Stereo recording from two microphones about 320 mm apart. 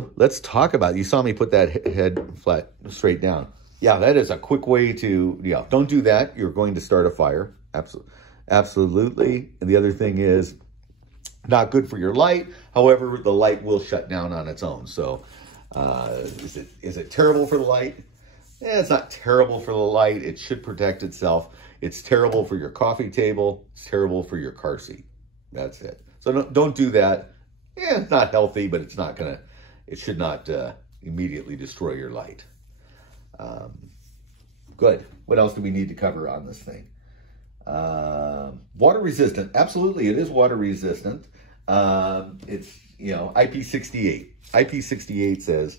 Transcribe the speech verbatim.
let's talk about it. You saw me put that head flat straight down. Yeah, that is a quick way to, yeah, don't do that. You're going to start a fire. Absolutely. Absolutely. And the other thing is not good for your light. However, the light will shut down on its own. So uh, is it is it terrible for the light? Eh, it's not terrible for the light. It should protect itself. It's terrible for your coffee table. It's terrible for your car seat. That's it. So don't, don't do that. Yeah, it's not healthy, but it's not going to, it should not uh, immediately destroy your light. Um, good. What else do we need to cover on this thing? Uh, water resistant. Absolutely, it is water resistant. Um, it's, you know, I P sixty-eight. I P sixty-eight says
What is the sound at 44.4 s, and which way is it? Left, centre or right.
Speech, centre.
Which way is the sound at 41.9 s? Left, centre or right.
Right.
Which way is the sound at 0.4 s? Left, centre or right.
Centre.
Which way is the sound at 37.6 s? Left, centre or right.
Right.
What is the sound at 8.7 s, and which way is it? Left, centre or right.
Speech, centre.